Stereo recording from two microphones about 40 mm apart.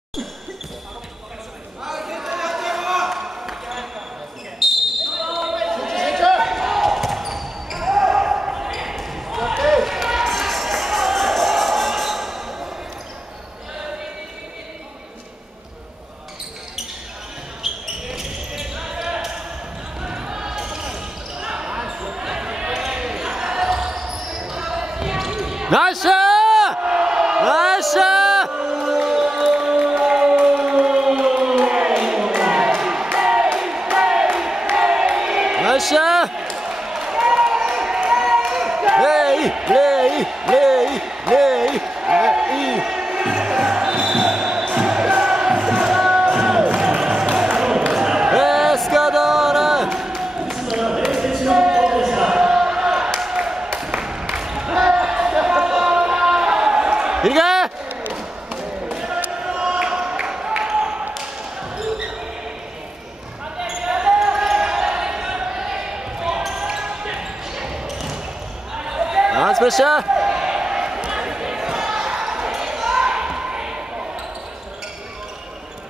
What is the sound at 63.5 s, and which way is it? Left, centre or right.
Basketball bounce, right.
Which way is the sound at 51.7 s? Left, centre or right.
Centre.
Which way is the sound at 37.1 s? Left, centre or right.
Right.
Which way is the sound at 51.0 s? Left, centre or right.
Centre.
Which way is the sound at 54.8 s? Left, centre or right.
Centre.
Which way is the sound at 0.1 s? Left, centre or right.
Centre.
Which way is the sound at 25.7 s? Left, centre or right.
Centre.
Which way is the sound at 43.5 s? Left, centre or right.
Right.